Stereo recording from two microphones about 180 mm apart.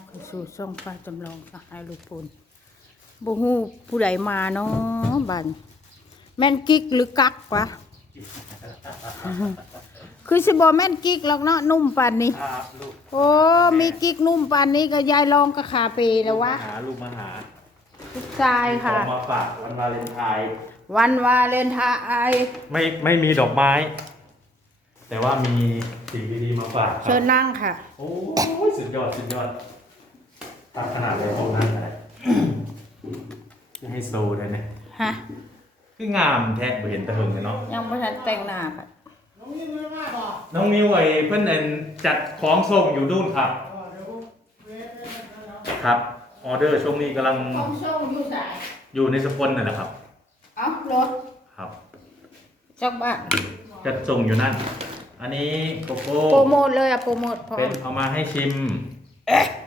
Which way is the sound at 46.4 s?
Centre (ahead or behind).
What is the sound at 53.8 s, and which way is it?
Speech, 5° right (ahead or behind).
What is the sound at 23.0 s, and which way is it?
A woman's voice, 10° left (ahead or behind).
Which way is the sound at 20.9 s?
5° right (ahead or behind).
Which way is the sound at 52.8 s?
10° left (ahead or behind).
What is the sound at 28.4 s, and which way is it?
Speech, 20° right (ahead or behind).